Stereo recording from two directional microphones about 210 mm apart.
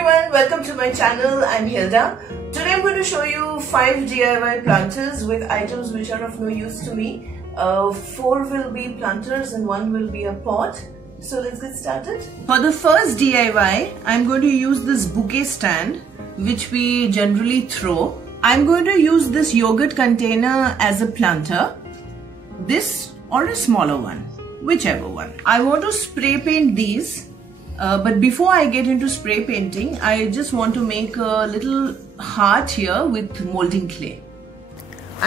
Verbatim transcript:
Everyone, welcome to my channel. I'm Hilda. Today I'm going to show you five D I Y planters with items which are of no use to me. Uh, four will be planters and one will be a pot. So let's get started. For the first D I Y, I'm going to use this bouquet stand which we generally throw. I'm going to use this yogurt container as a planter. This or a smaller one, whichever one. I want to spray paint these. Uh, but before I get into spray painting, I just want to make a little heart here with molding clay.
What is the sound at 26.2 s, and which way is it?
A woman's voice, 5° left (ahead or behind).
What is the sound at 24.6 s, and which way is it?
A woman's voice, 5° left (ahead or behind).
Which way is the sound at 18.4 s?
Centre (ahead or behind).